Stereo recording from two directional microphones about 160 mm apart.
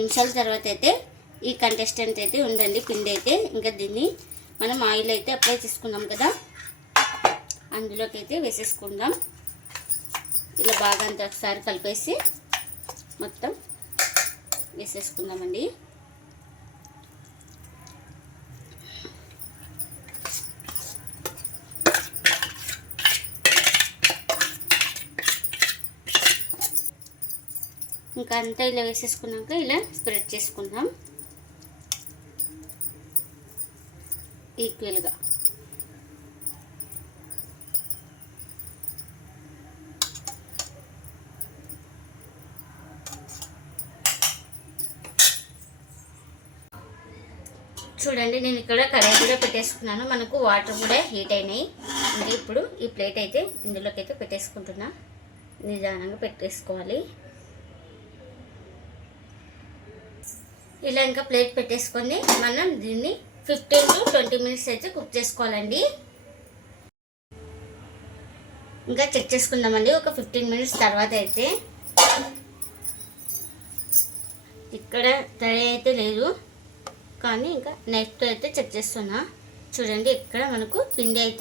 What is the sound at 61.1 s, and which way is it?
Speech, 75° right (ahead or behind).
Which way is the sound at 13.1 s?
25° left (ahead or behind).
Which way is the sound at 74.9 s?
90° right.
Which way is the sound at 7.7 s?
35° left (ahead or behind).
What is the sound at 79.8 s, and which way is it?
A woman's voice, 70° right (ahead or behind).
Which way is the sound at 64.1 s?
70° right (ahead or behind).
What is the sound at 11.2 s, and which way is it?
Speech, 30° left (ahead or behind).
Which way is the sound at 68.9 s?
90° right.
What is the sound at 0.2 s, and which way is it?
A woman's voice, 40° left (ahead or behind).